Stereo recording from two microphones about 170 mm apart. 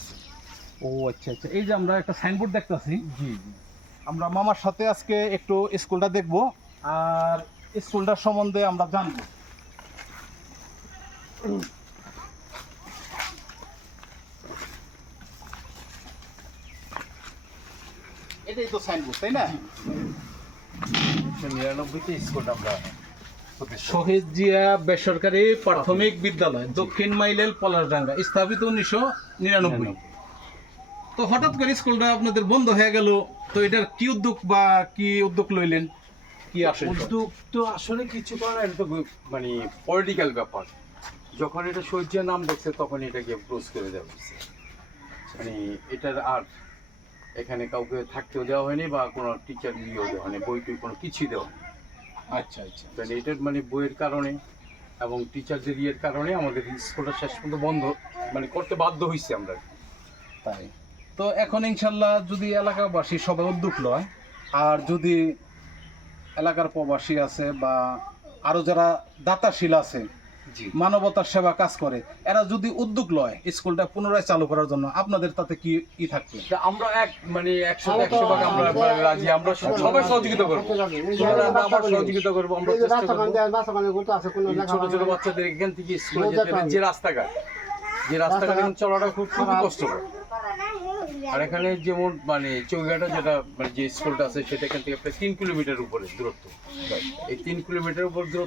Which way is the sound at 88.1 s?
Centre (ahead or behind).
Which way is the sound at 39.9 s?
10° left (ahead or behind).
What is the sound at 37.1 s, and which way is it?
Speech, 10° left (ahead or behind).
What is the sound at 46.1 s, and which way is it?
Speech, 10° left (ahead or behind).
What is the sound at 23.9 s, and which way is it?
Speech, 40° right (ahead or behind).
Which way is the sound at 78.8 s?
Centre (ahead or behind).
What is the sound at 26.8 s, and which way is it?
Speech, 15° right (ahead or behind).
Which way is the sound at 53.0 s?
5° left (ahead or behind).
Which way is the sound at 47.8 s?
5° left (ahead or behind).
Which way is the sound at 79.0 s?
15° right (ahead or behind).